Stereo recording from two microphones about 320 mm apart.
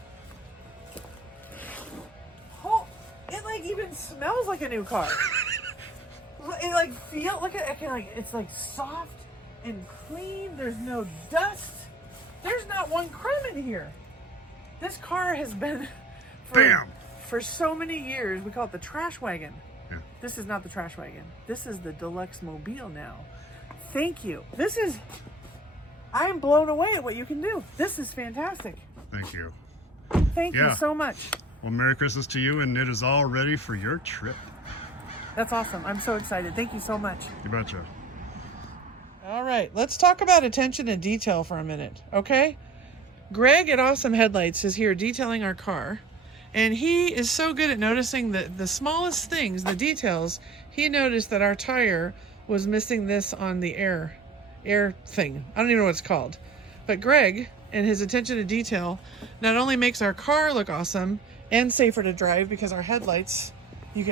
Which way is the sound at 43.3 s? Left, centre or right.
Centre.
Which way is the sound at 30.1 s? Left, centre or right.
Centre.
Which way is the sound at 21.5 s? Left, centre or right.
Centre.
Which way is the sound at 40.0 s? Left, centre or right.
Centre.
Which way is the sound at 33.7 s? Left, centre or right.
Left.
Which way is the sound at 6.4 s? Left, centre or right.
Centre.